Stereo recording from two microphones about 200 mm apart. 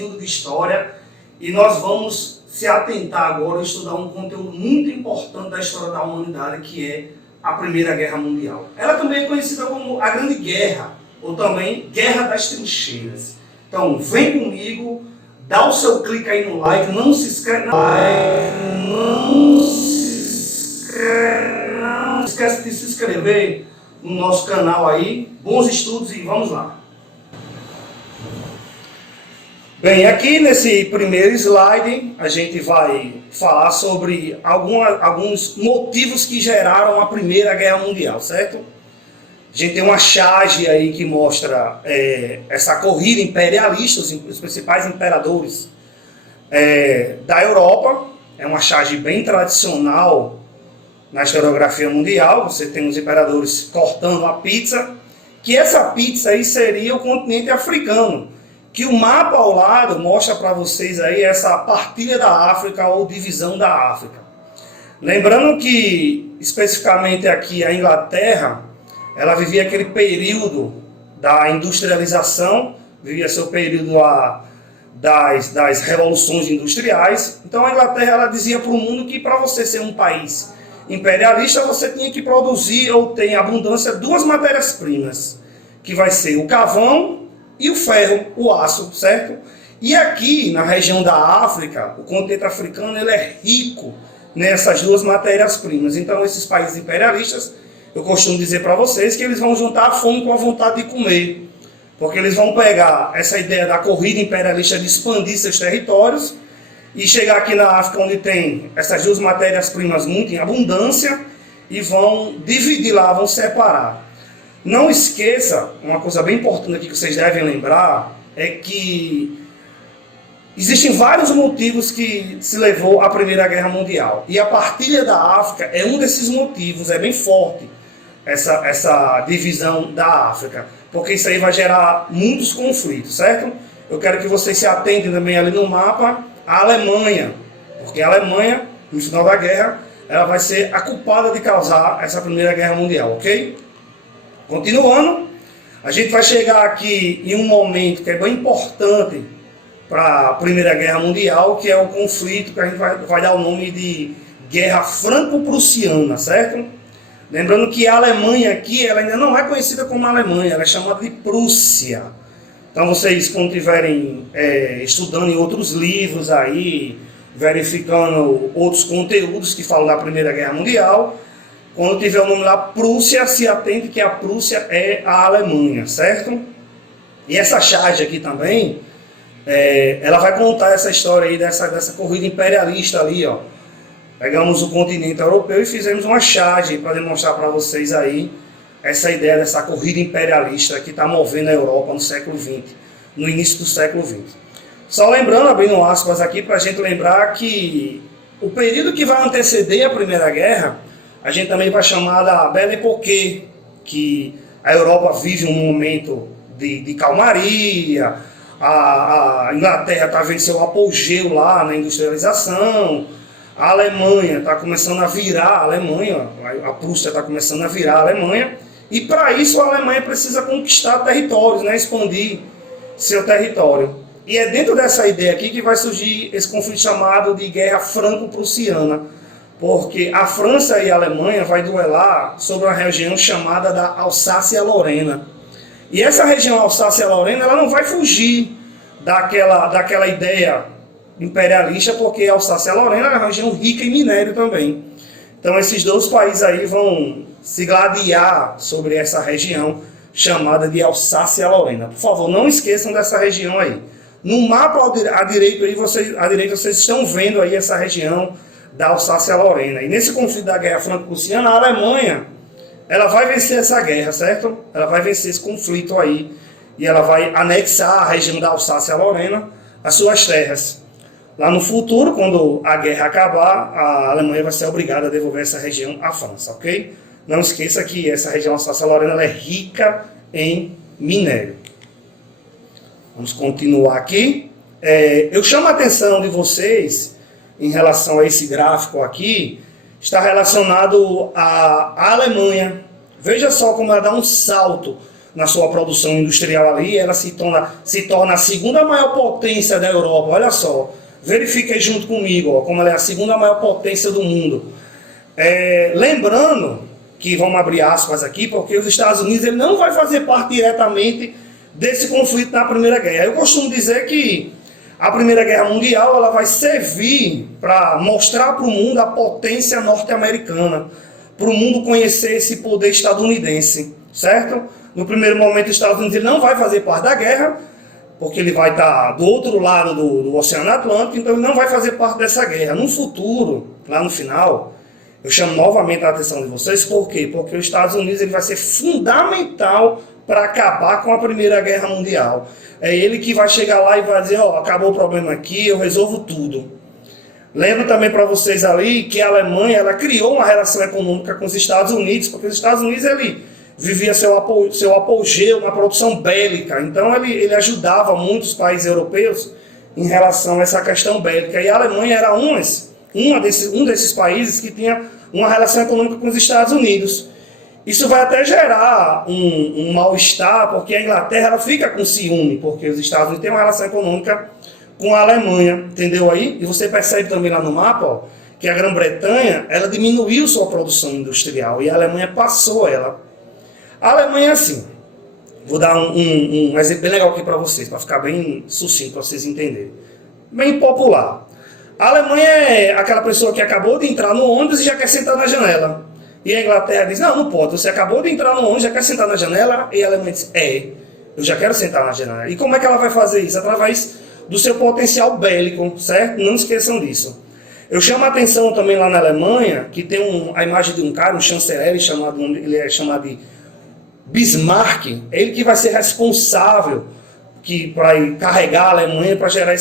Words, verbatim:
de história e nós vamos se atentar agora a estudar um conteúdo muito importante da história da humanidade, que é a Primeira Guerra Mundial. Ela também é conhecida como a Grande Guerra, ou também Guerra das Trincheiras. Então, vem comigo, dá o seu clique aí no like, não se inscreve no like, não se inscreve, não esquece de se inscrever no nosso canal aí. Bons estudos e vamos lá. Bem, aqui nesse primeiro slide a gente vai falar sobre alguma, alguns motivos que geraram a Primeira Guerra Mundial, certo? A gente tem uma charge aí que mostra é, essa corrida imperialista, os, os principais imperadores é, da Europa. É uma charge bem tradicional na historiografia mundial. Você tem os imperadores cortando a pizza, que essa pizza aí seria o continente africano. Que o mapa ao lado mostra para vocês aí essa partilha da África ou divisão da África. Lembrando que, especificamente aqui, a Inglaterra, ela vivia aquele período da industrialização, vivia seu período lá das, das revoluções industriais. Então a Inglaterra ela dizia para o mundo que para você ser um país imperialista, você tinha que produzir ou ter em abundância duas matérias-primas, que vai ser o carvão e o ferro, o aço, certo? E aqui, na região da África, o continente africano ele é rico nessas duas matérias-primas. Então, esses países imperialistas, eu costumo dizer para vocês que eles vão juntar a fome com a vontade de comer. Porque eles vão pegar essa ideia da corrida imperialista de expandir seus territórios e chegar aqui na África, onde tem essas duas matérias-primas muito em abundância, e vão dividir lá, vão separar. Não esqueça, uma coisa bem importante aqui que vocês devem lembrar, é que existem vários motivos que se levou à Primeira Guerra Mundial. E a partilha da África é um desses motivos, é bem forte essa, essa divisão da África. Porque isso aí vai gerar muitos conflitos, certo? Eu quero que vocês se atentem também ali no mapa à Alemanha. Porque a Alemanha, no final da guerra, ela vai ser a culpada de causar essa Primeira Guerra Mundial, ok? Continuando, a gente vai chegar aqui em um momento que é bem importante para a Primeira Guerra Mundial, que é o conflito que a gente vai, vai dar o nome de Guerra Franco-Prussiana, certo? Lembrando que a Alemanha aqui, ela ainda não é conhecida como Alemanha, ela é chamada de Prússia. Então vocês, quando estiverem é, estudando em outros livros aí, verificando outros conteúdos que falam da Primeira Guerra Mundial, quando tiver o nome lá Prússia, se atente que a Prússia é a Alemanha, certo? E essa charge aqui também, é, ela vai contar essa história aí dessa, dessa corrida imperialista ali, ó. Pegamos o continente europeu e fizemos uma charge para demonstrar para vocês aí essa ideia dessa corrida imperialista que está movendo a Europa no século vinte, no início do século vinte. Só lembrando, abrindo aspas aqui, para a gente lembrar que o período que vai anteceder a Primeira Guerra, a gente também vai chamar da Belle Époque, que a Europa vive um momento de, de calmaria, a, a Inglaterra está vendo seu apogeu lá na industrialização, a Alemanha está começando a virar a Alemanha, a Prússia está começando a virar a Alemanha, e para isso a Alemanha precisa conquistar territórios, né, expandir seu território. E é dentro dessa ideia aqui que vai surgir esse conflito chamado de Guerra Franco-Prussiana, porque a França e a Alemanha vai duelar sobre uma região chamada da Alsácia-Lorena. E essa região Alsácia-Lorena, ela não vai fugir daquela, daquela ideia imperialista, porque a Alsácia-Lorena é uma região rica em minério também. Então esses dois países aí vão se gladiar sobre essa região chamada de Alsácia-Lorena. Por favor, não esqueçam dessa região aí. No mapa à direita, aí vocês, à direita vocês estão vendo aí essa região da Alsácia-Lorena. E nesse conflito da Guerra Franco-Prussiana, a Alemanha, ela vai vencer essa guerra, certo? Ela vai vencer esse conflito aí. E ela vai anexar a região da Alsácia-Lorena às suas terras. Lá no futuro, quando a guerra acabar, a Alemanha vai ser obrigada a devolver essa região à França, ok? Não esqueça que essa região Alsácia-Lorena é rica em minério. Vamos continuar aqui. É, eu chamo a atenção de vocês em relação a esse gráfico aqui, está relacionado à, à Alemanha. Veja só como ela dá um salto na sua produção industrial ali, ela se torna, se torna a segunda maior potência da Europa. Olha só, verifiquem junto comigo ó, como ela é a segunda maior potência do mundo. É, lembrando que, vamos abrir aspas aqui, porque os Estados Unidos ele não vai fazer parte diretamente desse conflito na Primeira Guerra. Eu costumo dizer que a Primeira Guerra Mundial ela vai servir para mostrar para o mundo a potência norte-americana, para o mundo conhecer esse poder estadunidense, certo? No primeiro momento, os Estados Unidos ele não vai fazer parte da guerra, porque ele vai estar do outro lado do, do Oceano Atlântico, então ele não vai fazer parte dessa guerra. No futuro, lá no final, eu chamo novamente a atenção de vocês, por quê? Porque os Estados Unidos ele vai ser fundamental para acabar com a Primeira Guerra Mundial. É ele que vai chegar lá e vai dizer, ó, acabou o problema aqui, eu resolvo tudo. Lembro também para vocês ali que a Alemanha ela criou uma relação econômica com os Estados Unidos, porque os Estados Unidos ele vivia seu, apo, seu apogeu na produção bélica, então ele, ele ajudava muitos países europeus em relação a essa questão bélica. E a Alemanha era umas, uma desse, um desses países que tinha uma relação econômica com os Estados Unidos. Isso vai até gerar um, um mal-estar, porque a Inglaterra ela fica com ciúme, porque os Estados Unidos têm uma relação econômica com a Alemanha, entendeu aí? E você percebe também lá no mapa, ó, que a Grã-Bretanha, ela diminuiu sua produção industrial e a Alemanha passou ela. A Alemanha é assim, vou dar um, um, um exemplo bem legal aqui para vocês, para ficar bem sucinto, para vocês entenderem. Bem popular. A Alemanha é aquela pessoa que acabou de entrar no ônibus e já quer sentar na janela. E a Inglaterra diz, não, não pode, você acabou de entrar no ônibus, já quer sentar na janela? E a Alemanha diz, é, eu já quero sentar na janela. E como é que ela vai fazer isso? Através do seu potencial bélico, certo? Não esqueçam disso. Eu chamo a atenção também lá na Alemanha, que tem um, a imagem de um cara, um chanceler, chamado, ele é chamado de Bismarck, ele que vai ser responsável para carregar a Alemanha para gerar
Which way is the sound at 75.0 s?
50° left (ahead or behind).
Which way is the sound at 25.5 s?
5° left (ahead or behind).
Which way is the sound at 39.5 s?
50° left (ahead or behind).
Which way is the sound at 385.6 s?
45° left (ahead or behind).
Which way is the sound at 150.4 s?
45° left (ahead or behind).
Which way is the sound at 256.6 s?
45° left (ahead or behind).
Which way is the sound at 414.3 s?
35° left (ahead or behind).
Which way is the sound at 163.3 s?
50° left (ahead or behind).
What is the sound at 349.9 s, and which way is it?
A man's voice, 40° left (ahead or behind).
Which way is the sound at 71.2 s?
50° left (ahead or behind).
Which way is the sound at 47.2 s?
50° left (ahead or behind).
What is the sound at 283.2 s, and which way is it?
Speech, 40° left (ahead or behind).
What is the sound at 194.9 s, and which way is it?
A man's voice, 50° left (ahead or behind).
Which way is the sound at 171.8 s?
45° left (ahead or behind).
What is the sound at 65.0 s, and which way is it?
Speech, 50° left (ahead or behind).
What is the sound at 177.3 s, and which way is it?
A man's voice, 45° left (ahead or behind).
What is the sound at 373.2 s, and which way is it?
A man's voice, 45° left (ahead or behind).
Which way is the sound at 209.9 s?
45° left (ahead or behind).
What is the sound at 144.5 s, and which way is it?
A man's voice, 50° left (ahead or behind).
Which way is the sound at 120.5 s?
50° left (ahead or behind).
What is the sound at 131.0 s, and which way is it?
A man's voice, 50° left (ahead or behind).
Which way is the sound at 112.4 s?
50° left (ahead or behind).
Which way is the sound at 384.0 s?
40° left (ahead or behind).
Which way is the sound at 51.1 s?
50° left (ahead or behind).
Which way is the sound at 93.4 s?
45° left (ahead or behind).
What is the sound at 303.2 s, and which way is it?
A man's voice, 35° left (ahead or behind).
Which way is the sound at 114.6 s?
45° left (ahead or behind).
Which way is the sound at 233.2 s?
50° left (ahead or behind).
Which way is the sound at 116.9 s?
50° left (ahead or behind).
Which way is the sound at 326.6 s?
40° left (ahead or behind).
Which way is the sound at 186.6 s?
45° left (ahead or behind).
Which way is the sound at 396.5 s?
45° left (ahead or behind).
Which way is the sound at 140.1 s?
45° left (ahead or behind).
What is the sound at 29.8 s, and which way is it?
A man's voice, 50° left (ahead or behind).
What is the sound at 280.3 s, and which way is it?
Speech, 35° left (ahead or behind).